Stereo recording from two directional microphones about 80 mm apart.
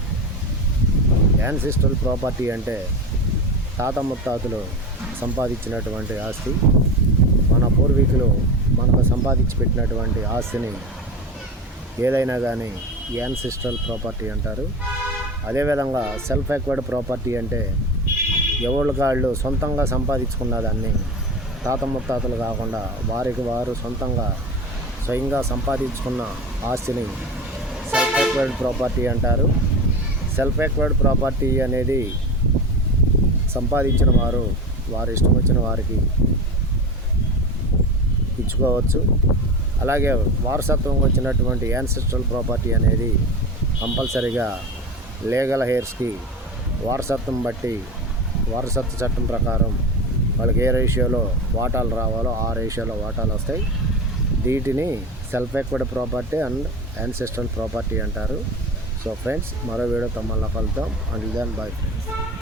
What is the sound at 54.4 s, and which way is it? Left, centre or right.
Speech, right.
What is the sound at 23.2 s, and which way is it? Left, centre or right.
Speech, right.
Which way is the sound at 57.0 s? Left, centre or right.
Right.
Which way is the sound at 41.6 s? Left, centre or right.
Right.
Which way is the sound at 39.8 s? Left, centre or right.
Right.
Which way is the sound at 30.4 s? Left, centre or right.
Right.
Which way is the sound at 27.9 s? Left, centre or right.
Centre.